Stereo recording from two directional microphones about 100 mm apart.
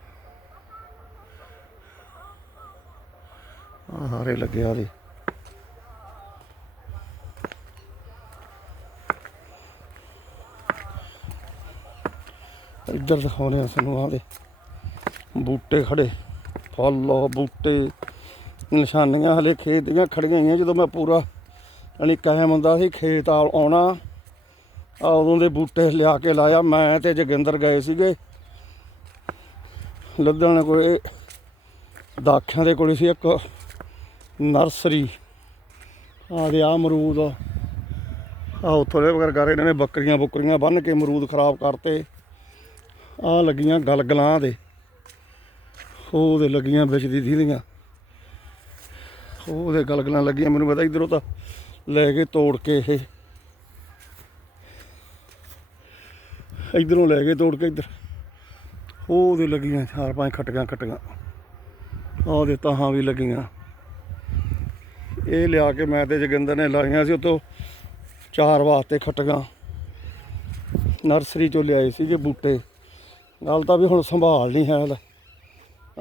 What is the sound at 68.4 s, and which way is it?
A man's voice, 90° left.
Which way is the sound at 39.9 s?
80° left.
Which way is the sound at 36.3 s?
75° left (ahead or behind).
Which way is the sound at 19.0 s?
65° left (ahead or behind).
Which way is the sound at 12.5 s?
55° left (ahead or behind).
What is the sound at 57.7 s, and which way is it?
Speech, 90° left.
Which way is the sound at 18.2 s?
90° left.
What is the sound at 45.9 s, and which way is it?
A man's voice, 70° left (ahead or behind).